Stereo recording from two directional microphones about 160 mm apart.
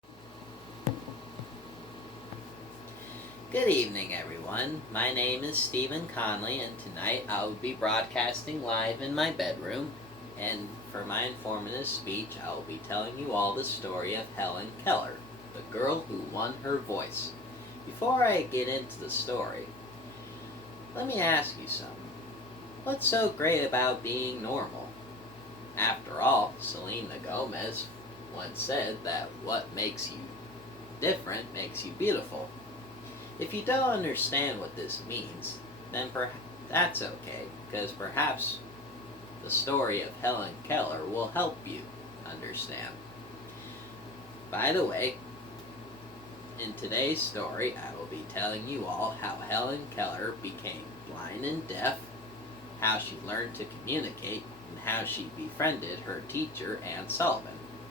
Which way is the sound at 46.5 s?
15° left (ahead or behind).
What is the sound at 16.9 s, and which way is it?
Speech, 15° left (ahead or behind).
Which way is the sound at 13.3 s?
10° left (ahead or behind).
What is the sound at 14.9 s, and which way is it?
Speech, 15° left (ahead or behind).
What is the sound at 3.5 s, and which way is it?
Speech, 10° left (ahead or behind).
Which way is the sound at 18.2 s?
15° left (ahead or behind).